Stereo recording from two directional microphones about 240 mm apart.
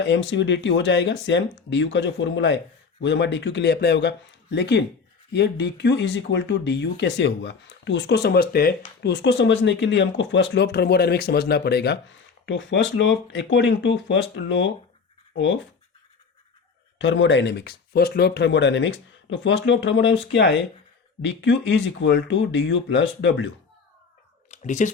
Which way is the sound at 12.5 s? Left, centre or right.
Left.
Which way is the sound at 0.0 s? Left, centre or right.
Left.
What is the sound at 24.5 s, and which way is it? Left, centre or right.
Speech, left.